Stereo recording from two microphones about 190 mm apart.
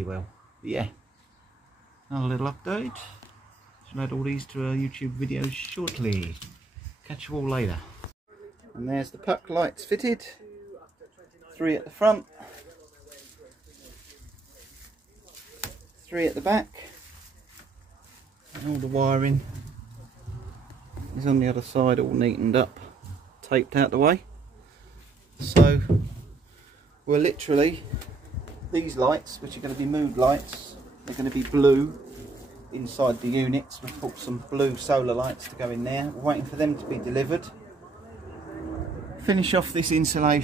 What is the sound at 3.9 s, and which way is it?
Speech, centre (ahead or behind).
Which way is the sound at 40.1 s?
45° right (ahead or behind).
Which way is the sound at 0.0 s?
5° right (ahead or behind).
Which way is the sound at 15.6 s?
10° right (ahead or behind).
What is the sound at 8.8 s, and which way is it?
Speech, 5° right (ahead or behind).